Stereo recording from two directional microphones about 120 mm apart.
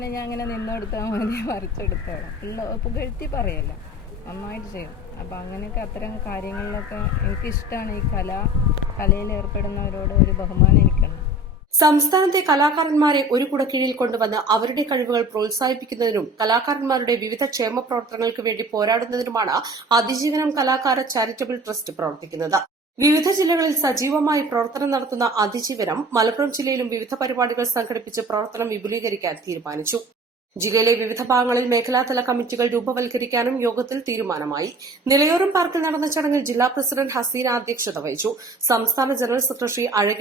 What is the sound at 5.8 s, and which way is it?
Speech, 20° left (ahead or behind).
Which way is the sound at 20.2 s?
30° right (ahead or behind).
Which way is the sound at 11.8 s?
30° right (ahead or behind).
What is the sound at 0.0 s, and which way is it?
Speech, 25° left (ahead or behind).